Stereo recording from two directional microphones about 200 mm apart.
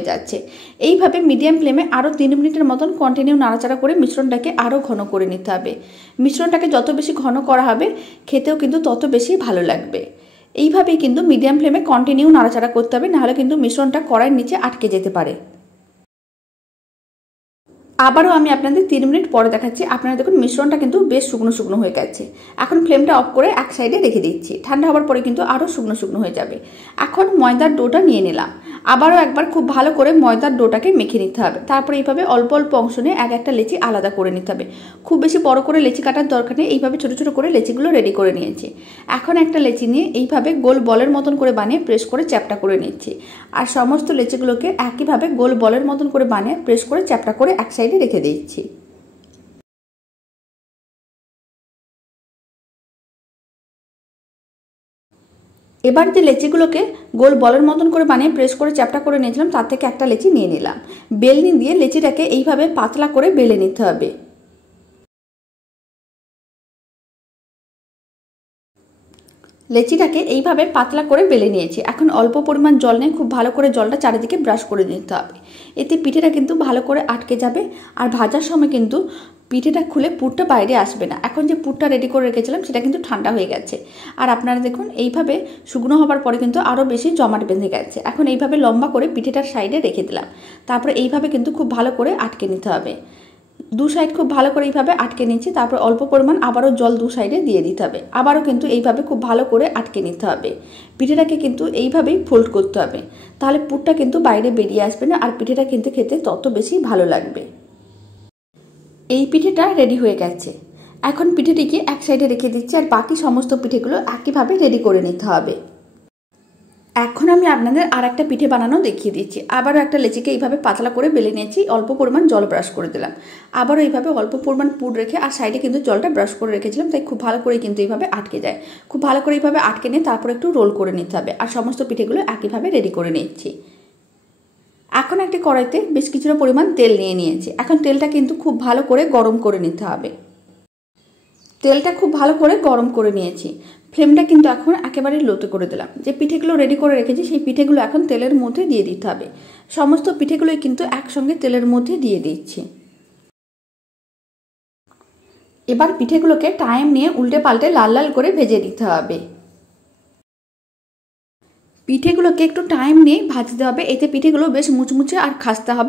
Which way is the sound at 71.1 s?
5° left (ahead or behind).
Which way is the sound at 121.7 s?
5° right (ahead or behind).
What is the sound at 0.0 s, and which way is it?
A woman's voice, centre (ahead or behind).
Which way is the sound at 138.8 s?
5° right (ahead or behind).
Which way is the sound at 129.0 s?
40° right (ahead or behind).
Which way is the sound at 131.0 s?
30° right (ahead or behind).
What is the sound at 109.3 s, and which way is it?
A woman's voice, 5° left (ahead or behind).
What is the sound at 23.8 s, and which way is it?
A woman's voice, 15° left (ahead or behind).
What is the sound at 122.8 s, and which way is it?
A woman's voice, 25° right (ahead or behind).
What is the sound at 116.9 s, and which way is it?
A woman's voice, 15° left (ahead or behind).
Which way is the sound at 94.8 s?
5° left (ahead or behind).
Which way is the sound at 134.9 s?
35° right (ahead or behind).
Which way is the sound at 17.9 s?
15° left (ahead or behind).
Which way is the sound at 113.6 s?
20° right (ahead or behind).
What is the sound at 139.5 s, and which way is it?
A woman's voice, 25° right (ahead or behind).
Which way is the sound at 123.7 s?
45° right (ahead or behind).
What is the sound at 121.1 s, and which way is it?
Speech, 35° right (ahead or behind).